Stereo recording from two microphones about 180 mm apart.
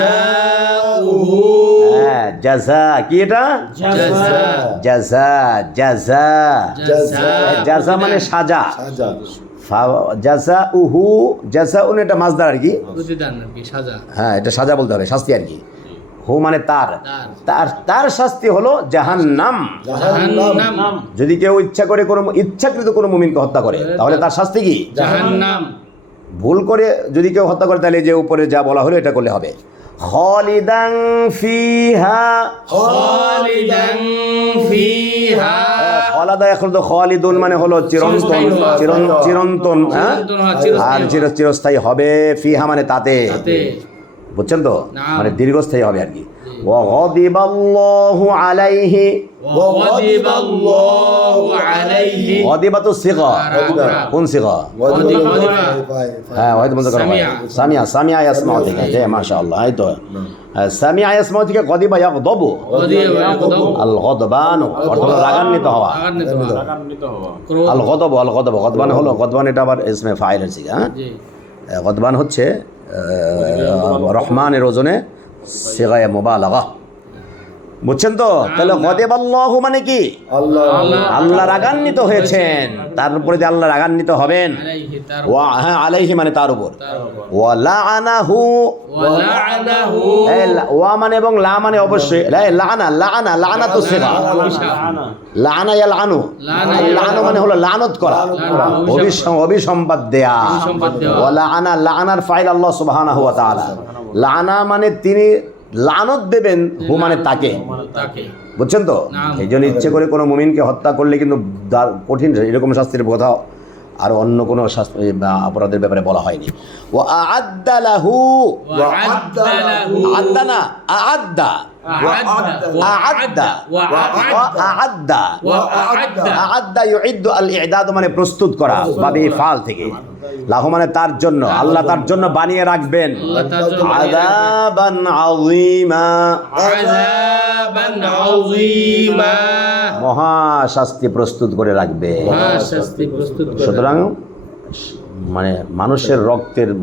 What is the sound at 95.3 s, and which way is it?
A man's voice, 25° left (ahead or behind).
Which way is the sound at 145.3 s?
10° left (ahead or behind).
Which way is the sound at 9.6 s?
20° left (ahead or behind).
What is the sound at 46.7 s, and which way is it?
Speech, 20° left (ahead or behind).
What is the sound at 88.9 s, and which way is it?
Speech, 60° right (ahead or behind).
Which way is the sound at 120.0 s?
30° left (ahead or behind).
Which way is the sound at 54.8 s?
25° right (ahead or behind).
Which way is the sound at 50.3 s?
25° right (ahead or behind).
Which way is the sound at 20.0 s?
60° right (ahead or behind).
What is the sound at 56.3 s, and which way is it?
Speech, 25° left (ahead or behind).